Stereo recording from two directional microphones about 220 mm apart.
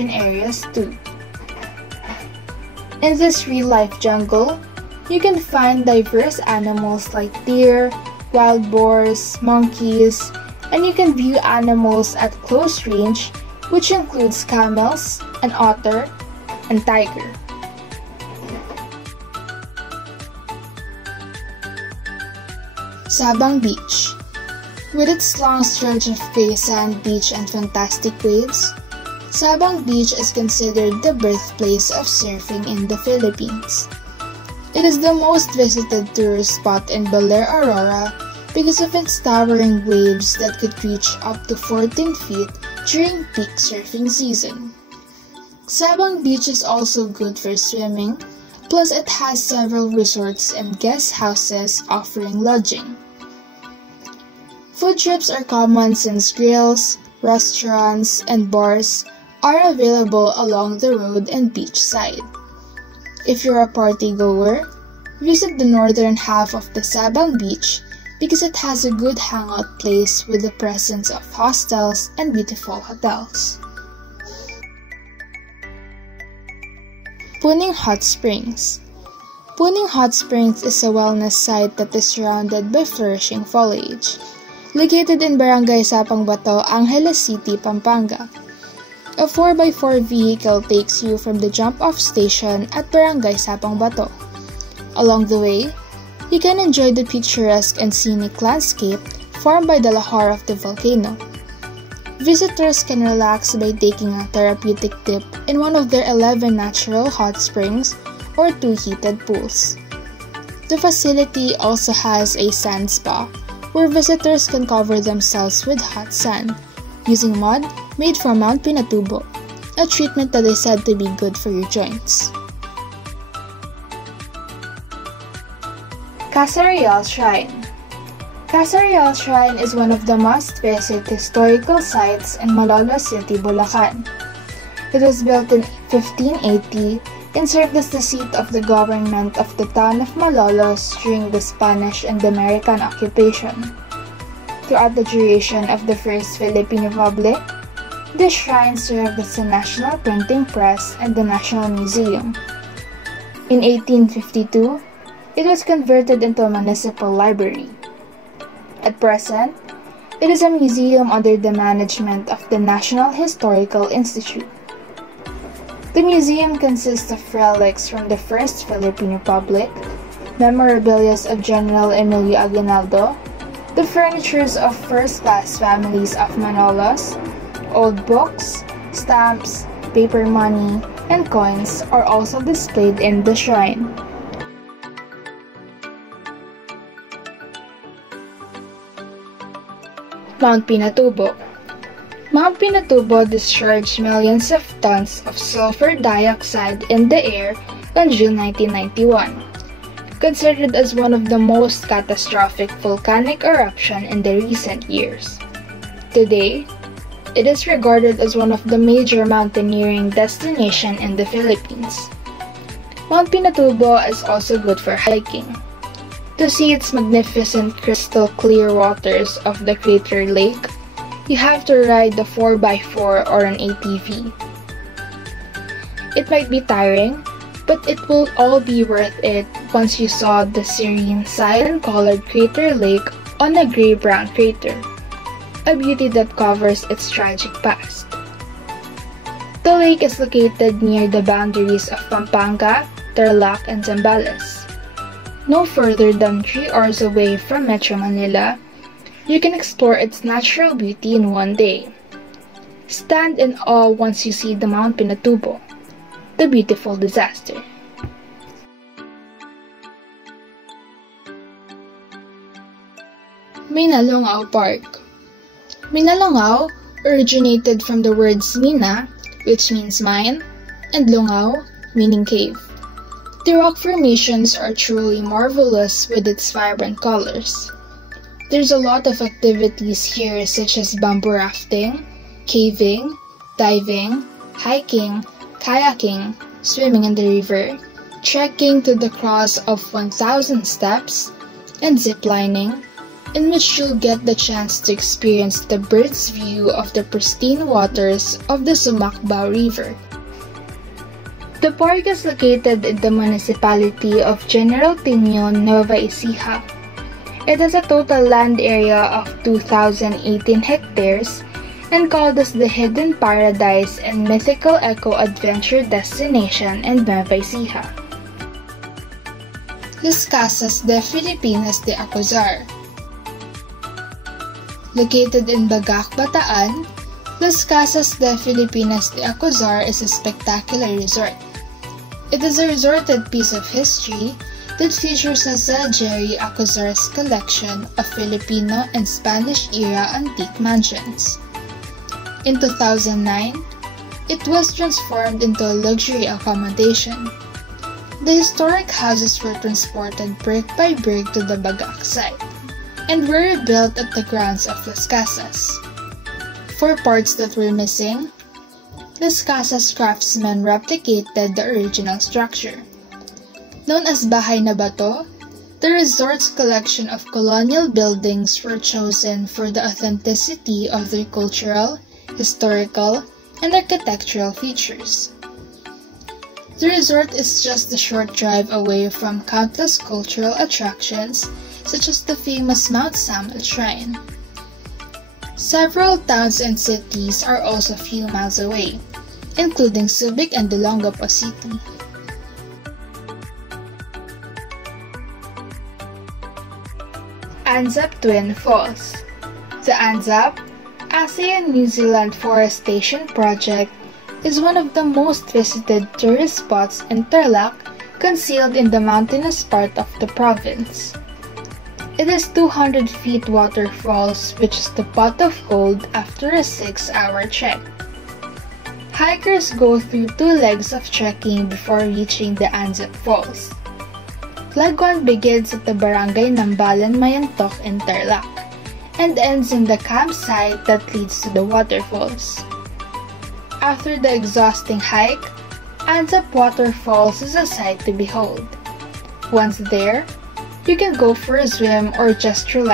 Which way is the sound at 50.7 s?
30° right (ahead or behind).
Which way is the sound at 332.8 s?
25° right (ahead or behind).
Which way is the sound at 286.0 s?
25° right (ahead or behind).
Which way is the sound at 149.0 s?
Centre (ahead or behind).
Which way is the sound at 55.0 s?
25° right (ahead or behind).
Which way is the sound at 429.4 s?
20° right (ahead or behind).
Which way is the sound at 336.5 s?
25° right (ahead or behind).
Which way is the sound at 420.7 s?
55° right (ahead or behind).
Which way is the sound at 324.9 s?
25° right (ahead or behind).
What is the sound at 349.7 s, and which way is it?
A woman's voice, 25° right (ahead or behind).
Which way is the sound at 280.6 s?
20° right (ahead or behind).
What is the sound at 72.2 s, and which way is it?
Speech, 30° right (ahead or behind).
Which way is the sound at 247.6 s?
25° right (ahead or behind).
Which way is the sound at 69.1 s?
30° right (ahead or behind).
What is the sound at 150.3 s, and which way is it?
A woman's voice, 30° right (ahead or behind).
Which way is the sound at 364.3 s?
25° right (ahead or behind).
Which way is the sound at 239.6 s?
25° right (ahead or behind).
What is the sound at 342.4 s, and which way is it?
Speech, 25° right (ahead or behind).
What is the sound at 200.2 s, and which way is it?
Speech, 20° right (ahead or behind).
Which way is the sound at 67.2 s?
30° right (ahead or behind).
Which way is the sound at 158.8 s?
30° right (ahead or behind).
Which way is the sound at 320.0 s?
25° right (ahead or behind).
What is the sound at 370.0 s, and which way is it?
A woman's voice, 25° right (ahead or behind).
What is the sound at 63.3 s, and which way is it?
A woman's voice, 30° right (ahead or behind).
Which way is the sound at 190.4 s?
25° right (ahead or behind).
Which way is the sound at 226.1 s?
25° right (ahead or behind).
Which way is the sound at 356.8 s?
25° right (ahead or behind).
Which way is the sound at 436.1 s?
25° right (ahead or behind).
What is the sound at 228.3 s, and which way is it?
Speech, 25° right (ahead or behind).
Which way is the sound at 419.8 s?
25° right (ahead or behind).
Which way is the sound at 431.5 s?
30° right (ahead or behind).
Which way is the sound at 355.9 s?
Centre (ahead or behind).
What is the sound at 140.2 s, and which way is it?
A woman's voice, 30° right (ahead or behind).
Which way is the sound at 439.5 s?
30° right (ahead or behind).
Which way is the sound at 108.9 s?
30° right (ahead or behind).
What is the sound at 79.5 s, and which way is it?
Speech, 25° right (ahead or behind).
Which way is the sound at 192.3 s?
20° right (ahead or behind).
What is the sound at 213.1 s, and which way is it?
Speech, 25° right (ahead or behind).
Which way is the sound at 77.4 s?
30° right (ahead or behind).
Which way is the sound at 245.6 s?
25° right (ahead or behind).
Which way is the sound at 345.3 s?
25° right (ahead or behind).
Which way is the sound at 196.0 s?
20° right (ahead or behind).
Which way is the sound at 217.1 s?
20° right (ahead or behind).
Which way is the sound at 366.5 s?
25° right (ahead or behind).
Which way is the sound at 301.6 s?
20° right (ahead or behind).